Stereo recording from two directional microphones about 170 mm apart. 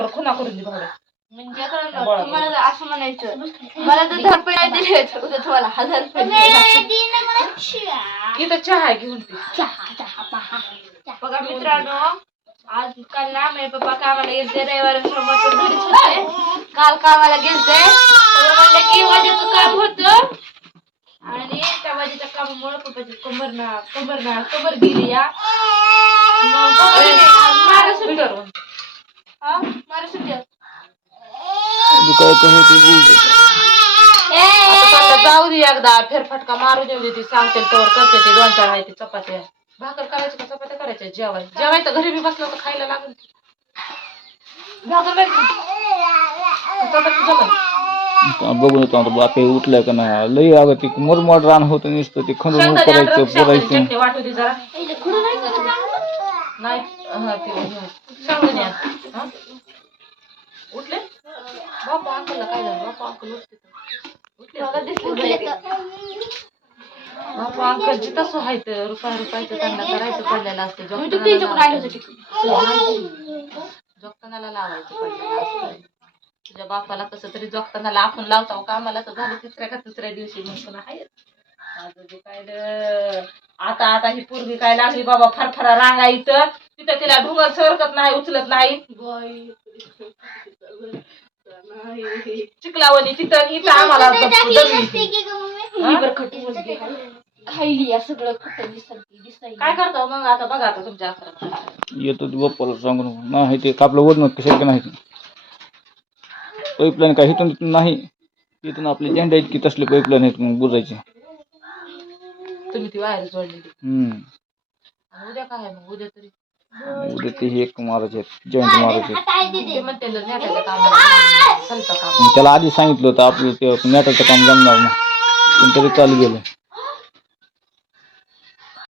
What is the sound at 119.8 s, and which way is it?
A woman's voice, 20° left (ahead or behind).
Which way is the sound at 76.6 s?
20° left (ahead or behind).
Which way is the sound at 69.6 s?
Centre (ahead or behind).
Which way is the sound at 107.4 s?
30° left (ahead or behind).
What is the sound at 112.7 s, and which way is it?
A woman's voice, 20° left (ahead or behind).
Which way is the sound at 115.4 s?
20° left (ahead or behind).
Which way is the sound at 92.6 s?
20° left (ahead or behind).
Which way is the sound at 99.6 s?
20° left (ahead or behind).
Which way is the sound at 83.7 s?
20° left (ahead or behind).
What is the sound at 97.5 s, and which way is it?
A woman's voice, 15° right (ahead or behind).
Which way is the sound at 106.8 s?
30° left (ahead or behind).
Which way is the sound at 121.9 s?
20° left (ahead or behind).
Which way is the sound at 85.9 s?
20° left (ahead or behind).